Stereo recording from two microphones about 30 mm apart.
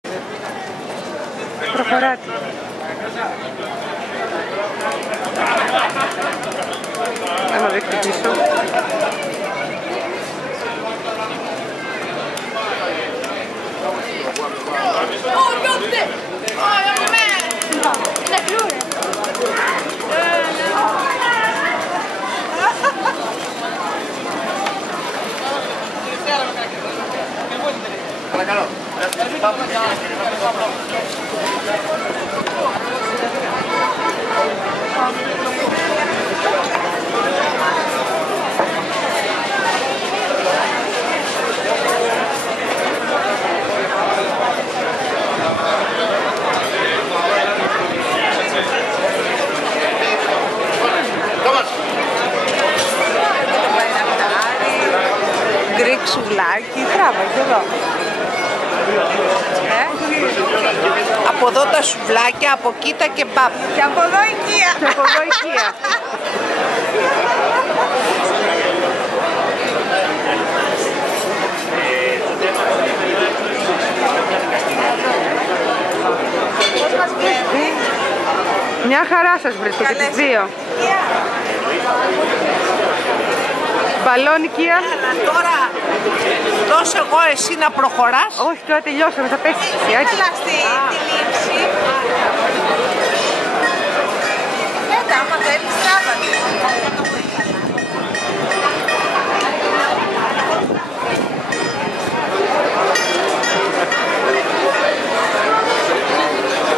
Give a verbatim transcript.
Προχωράτε. Άμα δεν χτυπήσω. Παρακαλώ. Γκρικ σουβλάκι, τράβα και εδώ. Ε? Από εδώ τα σουβλάκια, από εκεί τα κεμπάπ. Και από εδώ οικία. Και από εδώ οικία. Μια χαρά σας βρίσκω και τις δύο. Μπαλόν οικία. Τώρα δώσε εγώ εσύ να προχωράς. Όχι, τώρα τελειώσαμε, θα πέσεις εσύ. Έλα στη λήψη. Έτα, άμα θέλεις τράβατε.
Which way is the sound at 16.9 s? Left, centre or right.
Centre.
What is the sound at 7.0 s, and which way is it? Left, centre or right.
Speech, centre.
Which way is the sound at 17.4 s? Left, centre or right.
Centre.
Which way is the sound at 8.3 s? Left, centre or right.
Centre.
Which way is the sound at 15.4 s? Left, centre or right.
Centre.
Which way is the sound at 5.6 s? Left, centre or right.
Centre.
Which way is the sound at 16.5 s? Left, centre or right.
Centre.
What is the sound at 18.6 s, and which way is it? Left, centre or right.
Machine gun, centre.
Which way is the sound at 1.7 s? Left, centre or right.
Centre.